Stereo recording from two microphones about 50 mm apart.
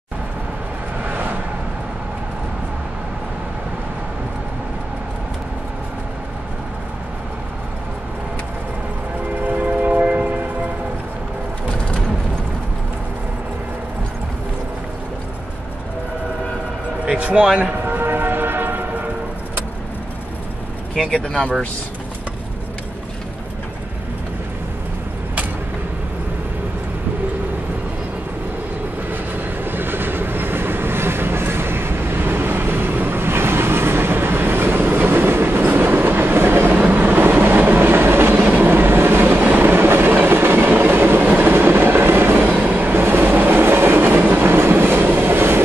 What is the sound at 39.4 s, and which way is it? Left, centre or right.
Train, right.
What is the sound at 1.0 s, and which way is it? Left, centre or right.
Vehicle, right.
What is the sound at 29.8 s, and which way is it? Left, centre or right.
Train, right.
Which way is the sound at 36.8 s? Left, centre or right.
Right.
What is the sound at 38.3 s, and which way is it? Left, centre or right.
Vehicle, right.